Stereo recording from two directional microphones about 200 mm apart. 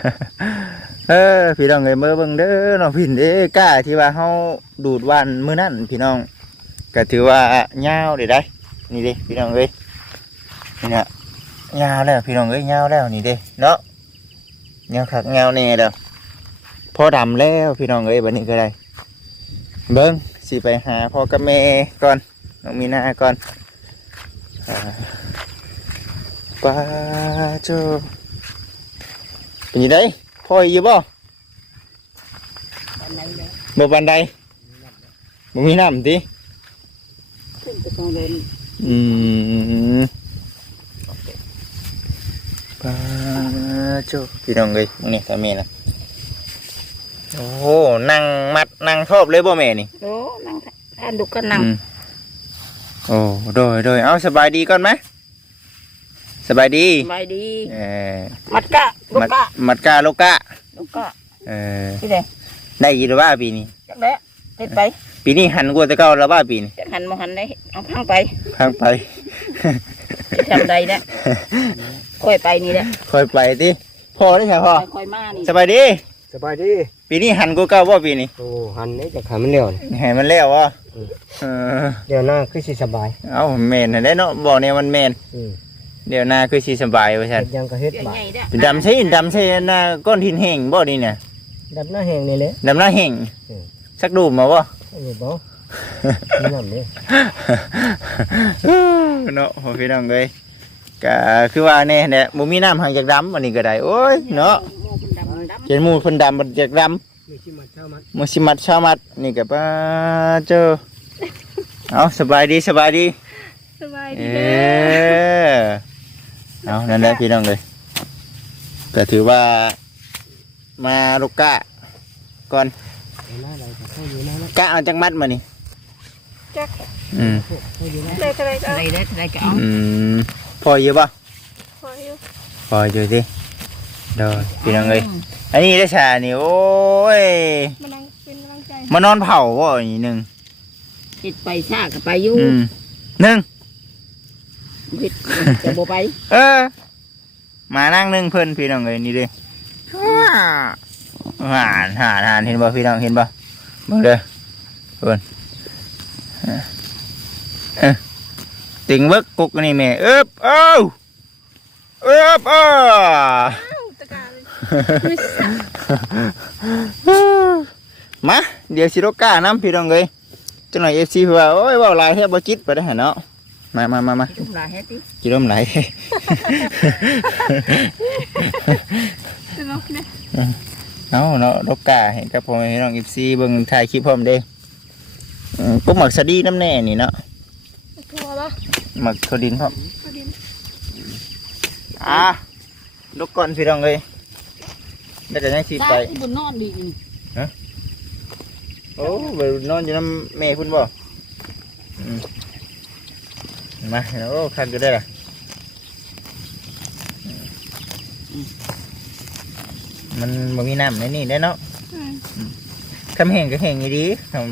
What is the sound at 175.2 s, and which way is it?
Speech, 35° left (ahead or behind).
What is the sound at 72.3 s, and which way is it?
Speech, 10° left (ahead or behind).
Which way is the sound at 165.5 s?
15° left (ahead or behind).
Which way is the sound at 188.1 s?
Centre (ahead or behind).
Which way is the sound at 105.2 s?
45° left (ahead or behind).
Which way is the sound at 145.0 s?
5° left (ahead or behind).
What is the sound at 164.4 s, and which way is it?
Speech, 20° left (ahead or behind).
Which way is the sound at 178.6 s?
30° left (ahead or behind).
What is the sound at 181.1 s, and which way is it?
Speech, 25° left (ahead or behind).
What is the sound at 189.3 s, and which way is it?
Cricket, 15° left (ahead or behind).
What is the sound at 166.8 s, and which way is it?
Owl, 20° left (ahead or behind).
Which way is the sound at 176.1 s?
25° left (ahead or behind).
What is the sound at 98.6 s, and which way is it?
Speech, 45° left (ahead or behind).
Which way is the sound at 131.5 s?
Centre (ahead or behind).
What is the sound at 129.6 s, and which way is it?
Speech, 10° left (ahead or behind).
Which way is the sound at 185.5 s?
20° left (ahead or behind).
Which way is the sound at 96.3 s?
10° left (ahead or behind).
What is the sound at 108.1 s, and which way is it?
Speech, 20° left (ahead or behind).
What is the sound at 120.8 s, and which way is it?
Speech, 20° left (ahead or behind).